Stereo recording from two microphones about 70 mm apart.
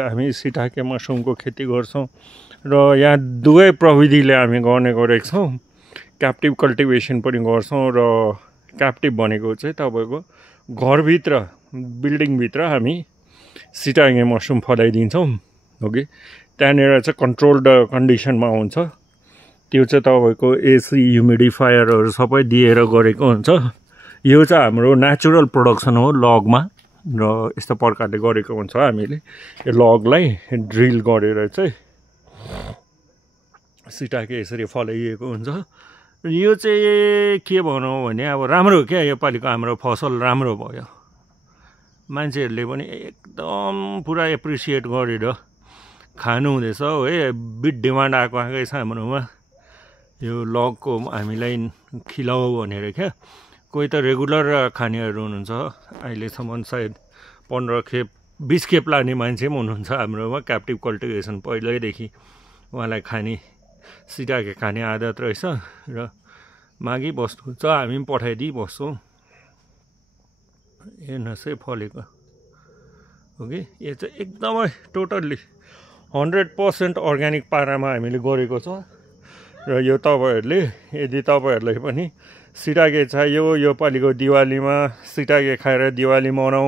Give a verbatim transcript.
हामी सिटाके मसरुमको खेती गर्छौं र यहाँ दुवै प्रविधिले हामी गर्ने गरेका छौं। क्याप्टिभ कल्टिभेसन पनि गर्छौं र क्याप्टिभ भनेको चाहिँ तपाईको घरभित्र बिल्डिङभित्र हामी सिटाके मसरुम फलाइदिन्छौं ओके। त्यहाँनिर चाहिँ कन्ट्रोल्ड कन्डिसनमा हुन्छ, त्यो चाहिँ तपाईको एसी ह्युमिडिफायरहरु सबै दिएर गरेको हुन्छ। यो चाहिँ हाम्रो नेचुरल प्रोडक्सन हो लगमा र यस्तो प्रकारले गरेको हुन्छ। हामीले यो लगलाई ड्रिल गरेर चाहिँ सिटाके यसरी फलाइएको हुन्छ। यो चाहिँ के भनौँ भने अब राम्रो क्या, यो पालिको हाम्रो फसल राम्रो भयो। मान्छेहरूले पनि एकदम पुरा एप्रिसिएट गरेर खानु हुँदैछ है। बिट डिमान्ड आएको आएकै छ हाम्रोमा यो लगको हामीलाई खिलाऊ भनेर क्या। कोही त रेगुलर खानेहरू हुनुहुन्छ, अहिलेसम्म सायद पन्ध्र खेप बिस खेप लाने मान्छे पनि हुनुहुन्छ हाम्रोमा। क्याप्टिभ कल्टिभेसन पहिल्यैदेखि उहाँलाई खाने सिटाके खाने आदत रहेछ र मागी बस्नुहुन्छ, हामी पनि पठाइदिई बस्छौँ। हेर्नुहोस् है फलेको ओके। यो चाहिँ एकदमै टोटल्ली हन्ड्रेड पर्सेन्ट अर्ग्यानिक पारामा हामीले गरेको छ र यो तपाईँहरूले यदि तपाईँहरूलाई पनि सिटाके चाहियो, यो पालिको दिवालीमा सिटाके खाएर दिवाली मनाउँ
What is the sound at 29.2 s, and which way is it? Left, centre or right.
Speech, centre.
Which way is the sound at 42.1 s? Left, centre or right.
Right.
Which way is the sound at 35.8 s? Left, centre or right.
Right.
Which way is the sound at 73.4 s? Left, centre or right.
Right.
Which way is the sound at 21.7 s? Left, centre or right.
Left.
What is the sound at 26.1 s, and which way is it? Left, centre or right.
Speech, left.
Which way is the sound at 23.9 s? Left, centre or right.
Left.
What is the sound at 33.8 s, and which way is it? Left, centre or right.
Speech, centre.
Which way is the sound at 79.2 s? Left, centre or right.
Centre.